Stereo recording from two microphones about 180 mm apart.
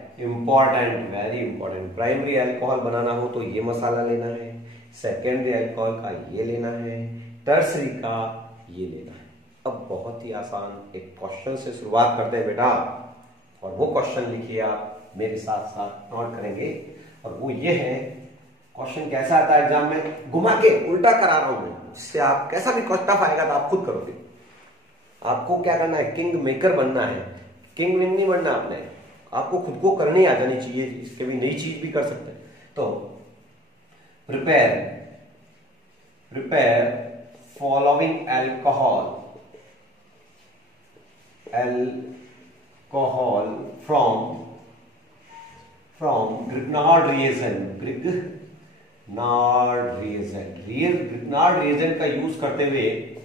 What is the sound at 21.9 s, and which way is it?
A man's voice, 15° right (ahead or behind).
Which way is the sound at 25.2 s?
30° right (ahead or behind).